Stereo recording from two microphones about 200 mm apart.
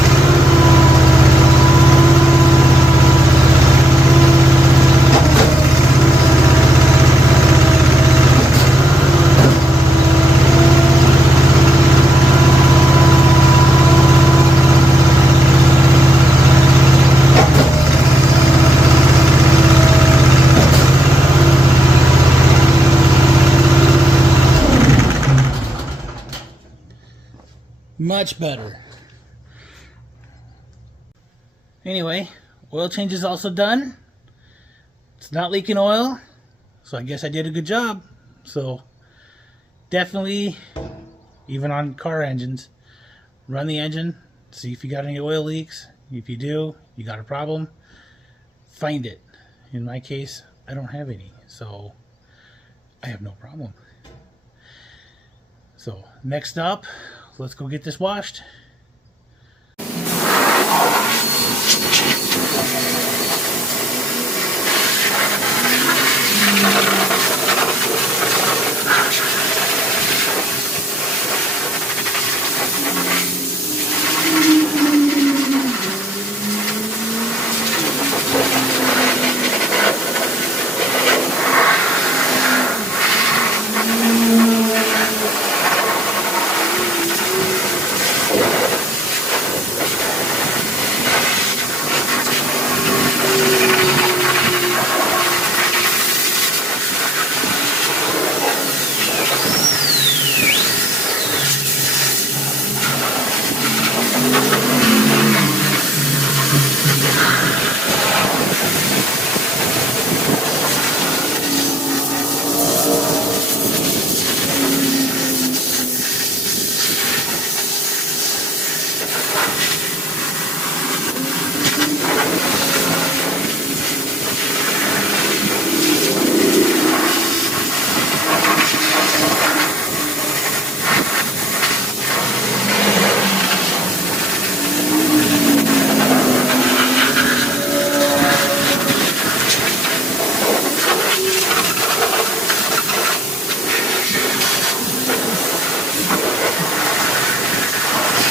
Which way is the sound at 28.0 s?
40° right (ahead or behind).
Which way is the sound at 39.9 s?
5° right (ahead or behind).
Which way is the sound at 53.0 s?
Centre (ahead or behind).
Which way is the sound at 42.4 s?
Centre (ahead or behind).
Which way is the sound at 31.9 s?
5° right (ahead or behind).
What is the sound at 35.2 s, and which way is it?
Speech, 5° right (ahead or behind).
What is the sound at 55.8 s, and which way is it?
Speech, 5° right (ahead or behind).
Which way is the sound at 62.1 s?
Centre (ahead or behind).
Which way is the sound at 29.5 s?
Centre (ahead or behind).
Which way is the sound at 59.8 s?
Centre (ahead or behind).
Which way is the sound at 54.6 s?
Centre (ahead or behind).